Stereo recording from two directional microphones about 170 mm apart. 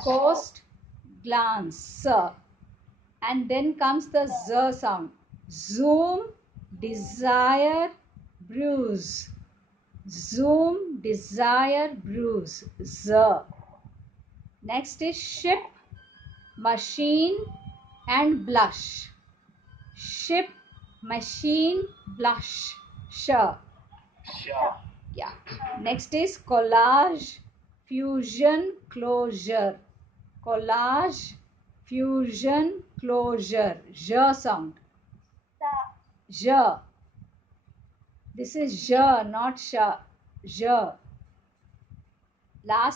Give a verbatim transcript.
First glance. And then comes the Z sound. Zoom, desire, bruise. Zoom, desire, bruise. Z. Next is ship, machine and blush. Ship, machine, blush. Sh. Sh. Yeah. Next is collage, fusion, closure. Collage, fusion, closure. J sound. J. This is J, not Sh. J. Last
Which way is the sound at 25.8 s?
15° right (ahead or behind).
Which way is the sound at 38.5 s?
15° right (ahead or behind).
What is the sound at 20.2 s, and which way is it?
A woman's voice, 15° right (ahead or behind).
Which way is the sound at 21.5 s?
15° right (ahead or behind).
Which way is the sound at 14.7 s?
10° right (ahead or behind).